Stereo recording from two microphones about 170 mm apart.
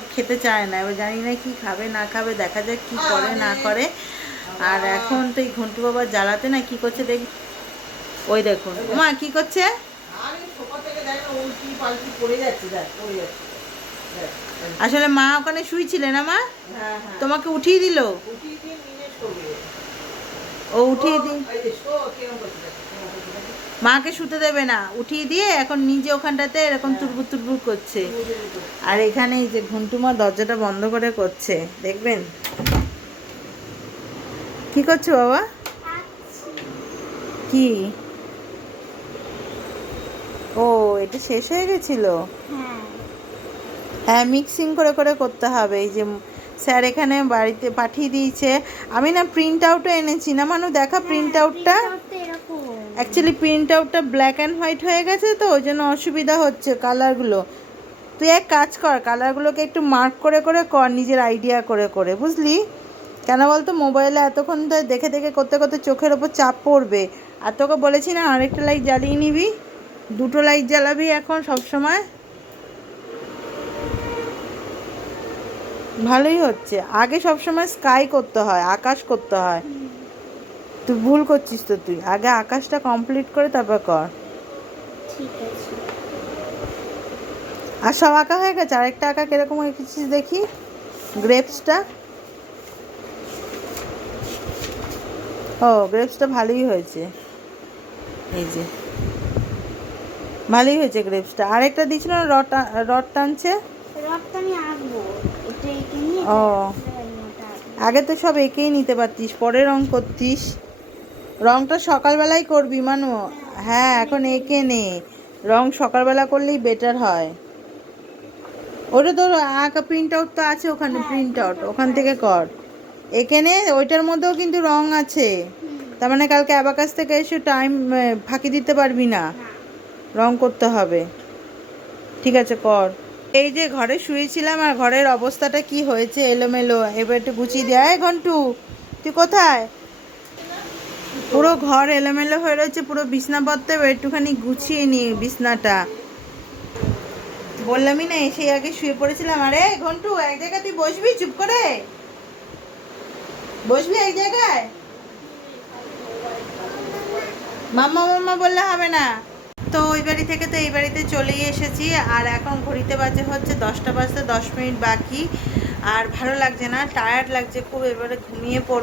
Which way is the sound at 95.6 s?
15° right (ahead or behind).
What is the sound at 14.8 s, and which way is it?
A woman's voice, centre (ahead or behind).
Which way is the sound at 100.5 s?
10° right (ahead or behind).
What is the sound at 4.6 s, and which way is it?
A woman's voice, 5° right (ahead or behind).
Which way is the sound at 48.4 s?
15° right (ahead or behind).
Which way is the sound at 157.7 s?
25° left (ahead or behind).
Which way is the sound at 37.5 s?
10° right (ahead or behind).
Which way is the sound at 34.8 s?
15° right (ahead or behind).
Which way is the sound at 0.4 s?
5° right (ahead or behind).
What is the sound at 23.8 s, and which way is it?
A woman's voice, 5° right (ahead or behind).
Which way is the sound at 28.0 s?
5° right (ahead or behind).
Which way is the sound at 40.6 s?
15° right (ahead or behind).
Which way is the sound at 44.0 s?
25° right (ahead or behind).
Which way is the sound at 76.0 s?
10° right (ahead or behind).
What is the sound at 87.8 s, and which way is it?
A woman's voice, 15° right (ahead or behind).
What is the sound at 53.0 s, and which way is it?
A woman's voice, 10° right (ahead or behind).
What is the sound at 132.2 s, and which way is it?
Speech, 15° right (ahead or behind).